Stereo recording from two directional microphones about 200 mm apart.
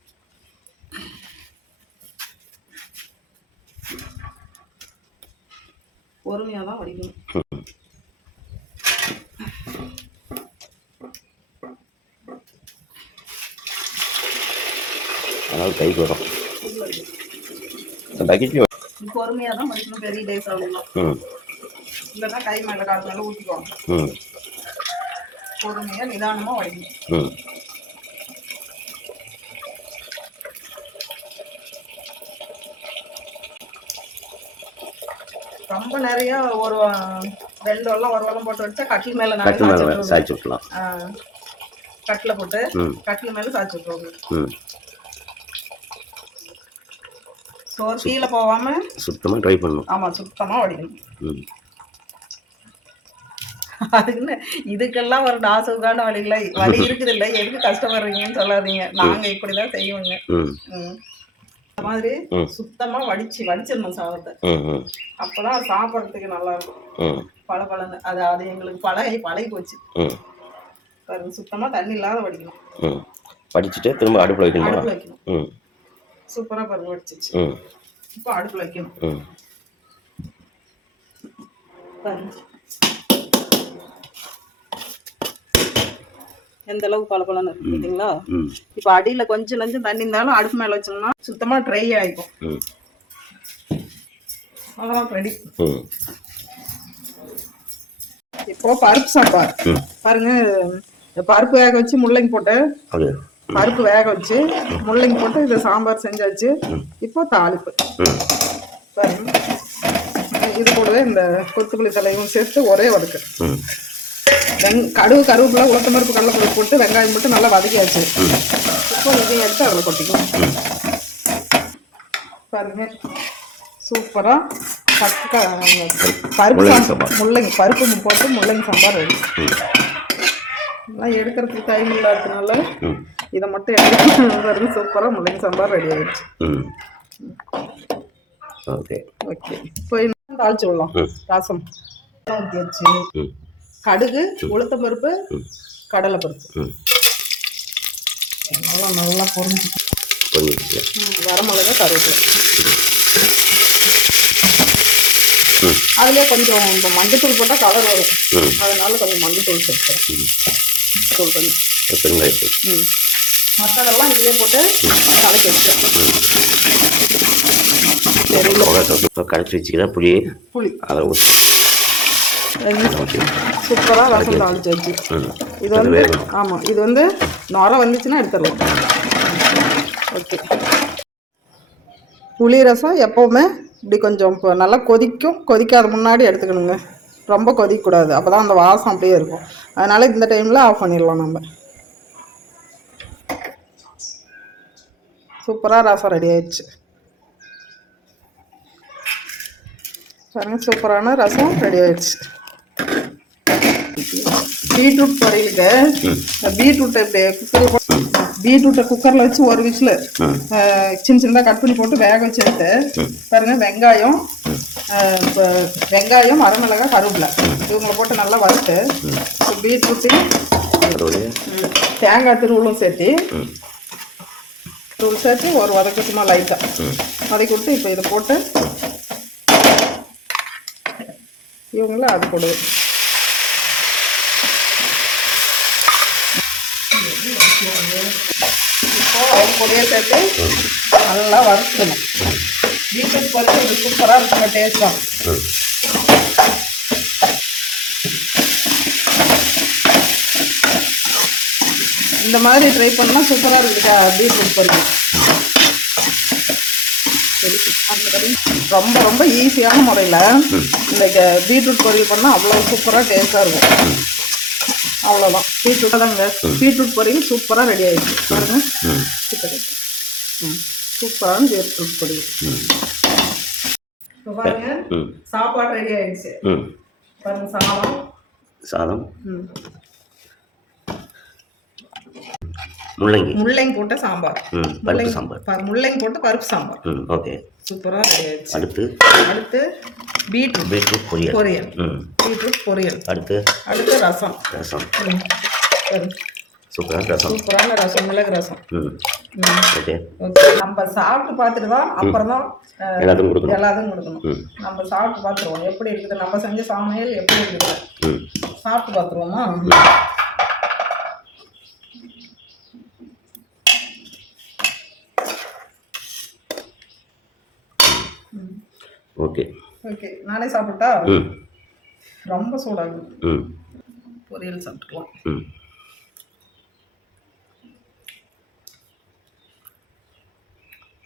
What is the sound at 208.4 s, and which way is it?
Speech, 30° left (ahead or behind).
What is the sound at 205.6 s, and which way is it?
Sizzle, 15° left (ahead or behind).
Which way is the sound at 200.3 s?
15° right (ahead or behind).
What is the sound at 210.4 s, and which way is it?
Speech, 35° left (ahead or behind).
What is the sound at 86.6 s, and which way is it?
Speech, 30° left (ahead or behind).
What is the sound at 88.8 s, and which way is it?
Speech, 15° left (ahead or behind).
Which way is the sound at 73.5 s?
25° left (ahead or behind).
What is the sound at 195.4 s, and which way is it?
Speech, 25° right (ahead or behind).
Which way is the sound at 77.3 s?
20° left (ahead or behind).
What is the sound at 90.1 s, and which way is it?
Speech, 10° right (ahead or behind).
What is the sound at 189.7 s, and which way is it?
Speech, 20° right (ahead or behind).